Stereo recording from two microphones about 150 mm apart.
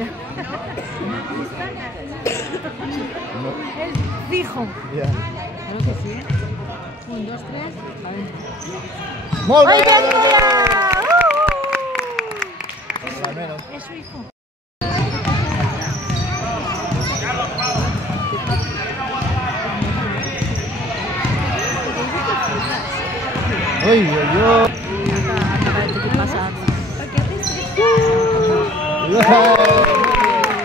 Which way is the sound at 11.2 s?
10° right (ahead or behind).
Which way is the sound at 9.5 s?
25° right (ahead or behind).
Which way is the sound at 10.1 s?
25° right (ahead or behind).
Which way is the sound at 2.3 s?
20° left (ahead or behind).